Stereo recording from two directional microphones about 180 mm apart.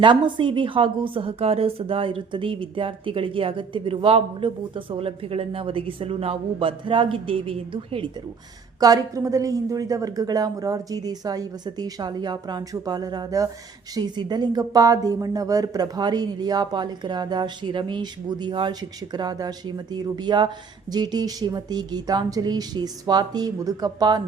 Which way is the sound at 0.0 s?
25° right (ahead or behind).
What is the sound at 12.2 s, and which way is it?
Speech, 25° right (ahead or behind).